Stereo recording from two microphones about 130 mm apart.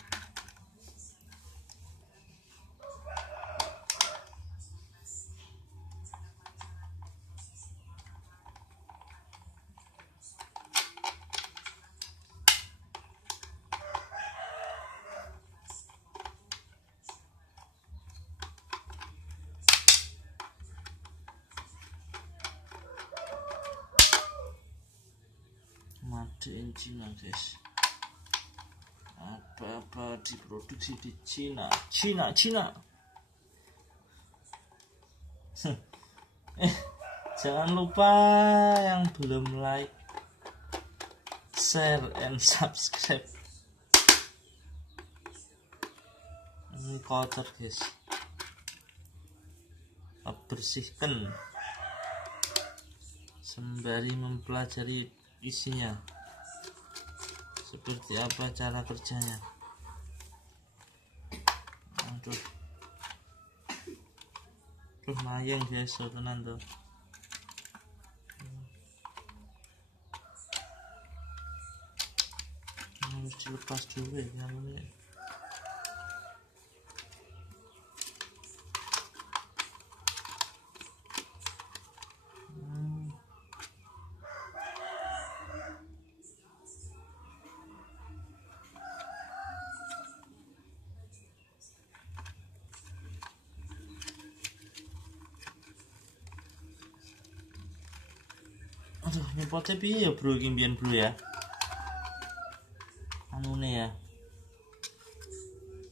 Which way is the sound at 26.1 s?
20° right (ahead or behind).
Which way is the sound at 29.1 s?
25° right (ahead or behind).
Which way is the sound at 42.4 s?
30° right (ahead or behind).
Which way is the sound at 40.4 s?
5° left (ahead or behind).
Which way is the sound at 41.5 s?
25° right (ahead or behind).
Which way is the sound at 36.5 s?
25° right (ahead or behind).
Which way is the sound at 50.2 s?
25° right (ahead or behind).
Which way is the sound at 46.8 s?
25° right (ahead or behind).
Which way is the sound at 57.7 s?
30° right (ahead or behind).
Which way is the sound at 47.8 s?
5° left (ahead or behind).